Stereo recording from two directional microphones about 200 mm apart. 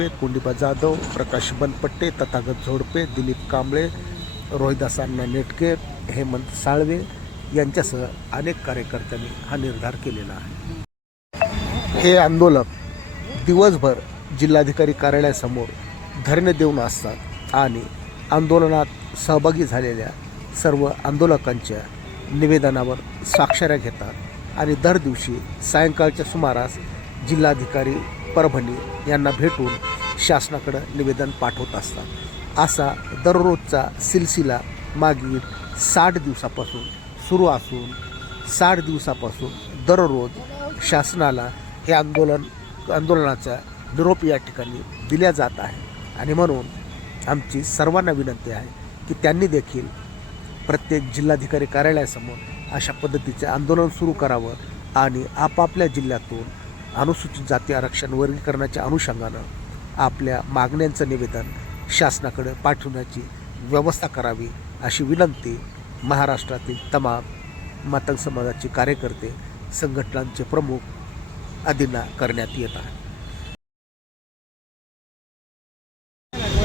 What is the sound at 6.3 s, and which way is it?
Speech, 20° left (ahead or behind).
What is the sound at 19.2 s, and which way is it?
Speech, 25° left (ahead or behind).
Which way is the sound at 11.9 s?
20° left (ahead or behind).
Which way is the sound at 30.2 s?
20° left (ahead or behind).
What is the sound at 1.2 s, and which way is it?
Speech, 25° left (ahead or behind).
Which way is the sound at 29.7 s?
20° right (ahead or behind).